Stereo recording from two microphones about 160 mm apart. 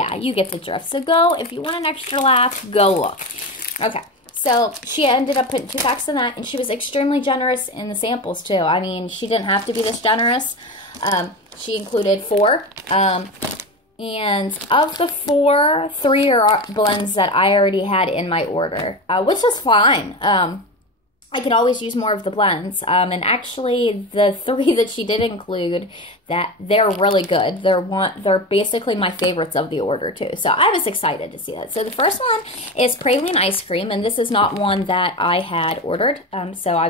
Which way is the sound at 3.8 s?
55° left (ahead or behind).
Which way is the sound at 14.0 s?
35° left (ahead or behind).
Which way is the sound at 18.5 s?
30° left (ahead or behind).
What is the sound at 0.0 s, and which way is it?
Speech, 35° left (ahead or behind).